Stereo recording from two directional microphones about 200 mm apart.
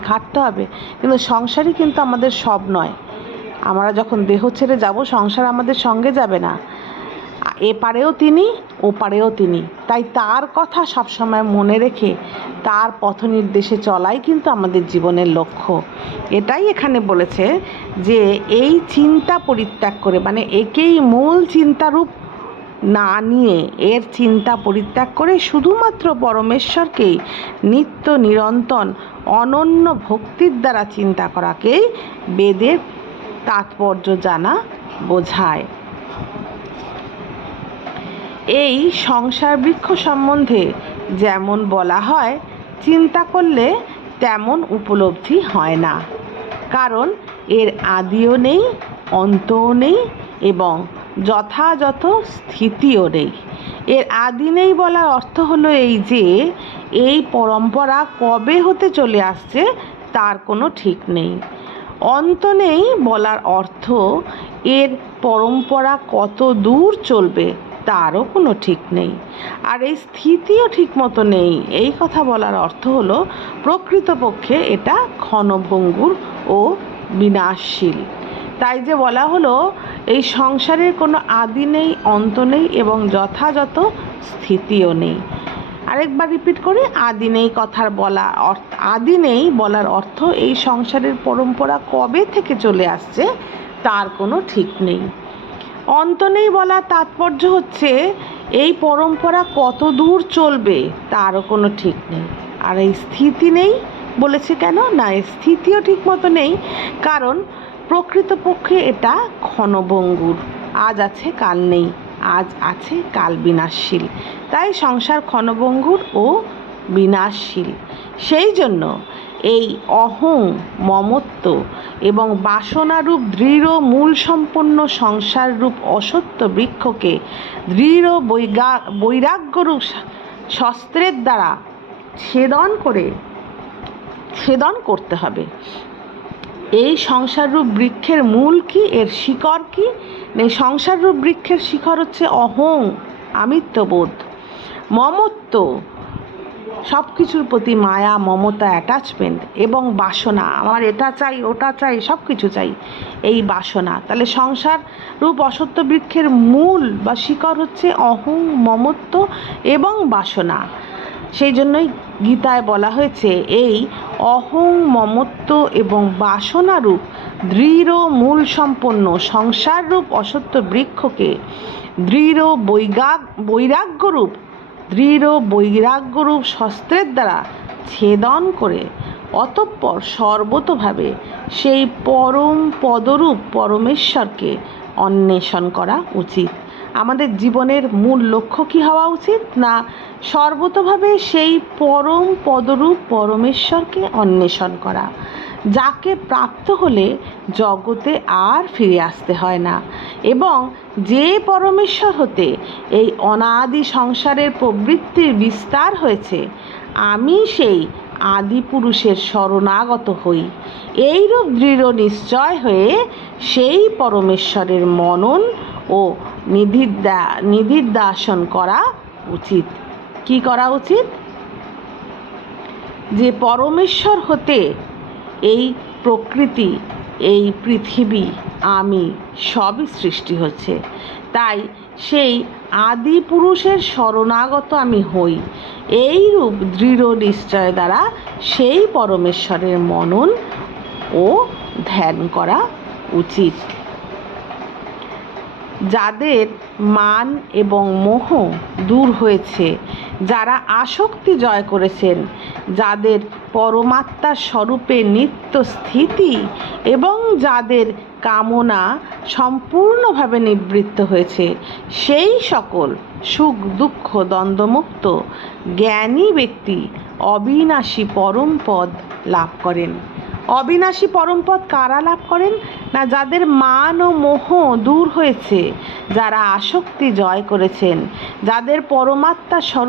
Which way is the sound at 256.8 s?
35° right (ahead or behind).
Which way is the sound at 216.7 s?
30° right (ahead or behind).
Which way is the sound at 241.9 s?
30° right (ahead or behind).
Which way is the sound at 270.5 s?
10° right (ahead or behind).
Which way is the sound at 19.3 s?
35° right (ahead or behind).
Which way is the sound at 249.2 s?
35° right (ahead or behind).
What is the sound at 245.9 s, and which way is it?
Speech, 35° right (ahead or behind).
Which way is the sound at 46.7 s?
40° right (ahead or behind).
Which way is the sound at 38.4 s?
35° right (ahead or behind).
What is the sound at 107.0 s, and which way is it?
Speech, 40° right (ahead or behind).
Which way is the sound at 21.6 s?
45° right (ahead or behind).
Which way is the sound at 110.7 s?
25° right (ahead or behind).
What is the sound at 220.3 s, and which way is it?
A woman's voice, 30° right (ahead or behind).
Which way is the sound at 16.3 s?
45° right (ahead or behind).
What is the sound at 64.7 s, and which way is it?
A woman's voice, 40° right (ahead or behind).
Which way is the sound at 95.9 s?
40° right (ahead or behind).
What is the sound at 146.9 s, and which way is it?
Speech, 30° right (ahead or behind).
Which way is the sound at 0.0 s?
30° right (ahead or behind).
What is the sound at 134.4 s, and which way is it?
Speech, 35° right (ahead or behind).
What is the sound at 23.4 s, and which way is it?
A woman's voice, 45° right (ahead or behind).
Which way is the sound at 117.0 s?
35° right (ahead or behind).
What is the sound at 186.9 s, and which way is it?
A woman's voice, 30° right (ahead or behind).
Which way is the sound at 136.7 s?
35° right (ahead or behind).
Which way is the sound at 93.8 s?
10° right (ahead or behind).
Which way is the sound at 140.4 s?
30° right (ahead or behind).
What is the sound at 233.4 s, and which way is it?
Speech, 30° right (ahead or behind).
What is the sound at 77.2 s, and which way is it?
Speech, 35° right (ahead or behind).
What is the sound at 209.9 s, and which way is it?
A woman's voice, 25° right (ahead or behind).